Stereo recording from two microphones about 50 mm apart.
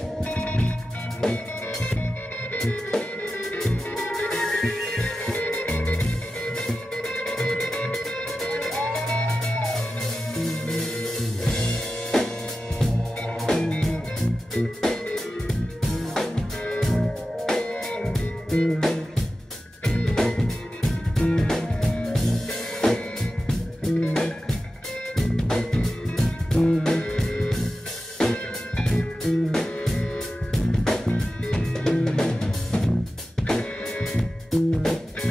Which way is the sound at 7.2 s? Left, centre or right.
Centre.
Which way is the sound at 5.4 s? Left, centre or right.
Left.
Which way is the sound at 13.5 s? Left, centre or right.
Centre.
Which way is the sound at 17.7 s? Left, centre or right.
Centre.